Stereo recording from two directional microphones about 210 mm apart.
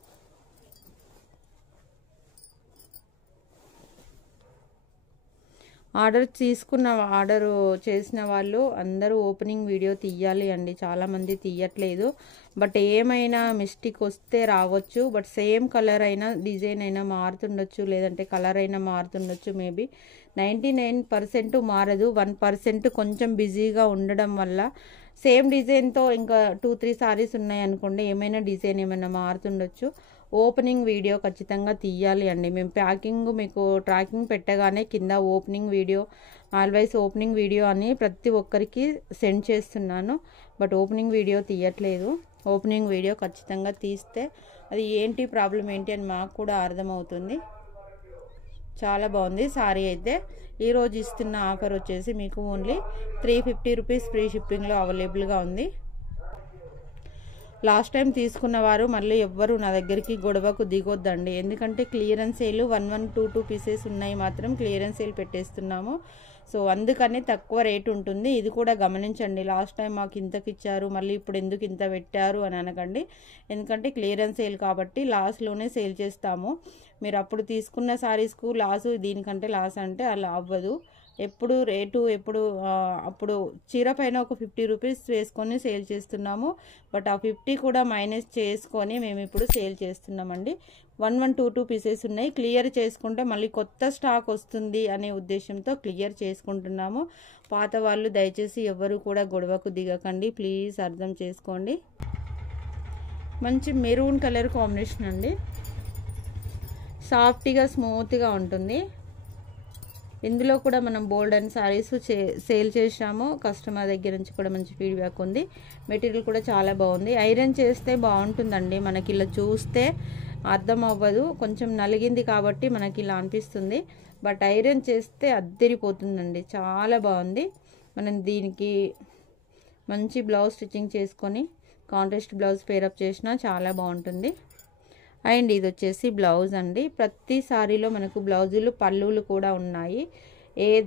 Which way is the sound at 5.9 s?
55° left (ahead or behind).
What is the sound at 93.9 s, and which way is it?
A woman's voice, 35° left (ahead or behind).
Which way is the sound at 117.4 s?
55° left (ahead or behind).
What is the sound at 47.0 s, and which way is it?
A woman's voice, 35° left (ahead or behind).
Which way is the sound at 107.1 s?
55° left (ahead or behind).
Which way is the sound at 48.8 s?
35° left (ahead or behind).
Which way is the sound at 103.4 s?
40° left (ahead or behind).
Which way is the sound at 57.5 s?
35° left (ahead or behind).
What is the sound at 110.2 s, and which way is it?
A woman's voice, 55° left (ahead or behind).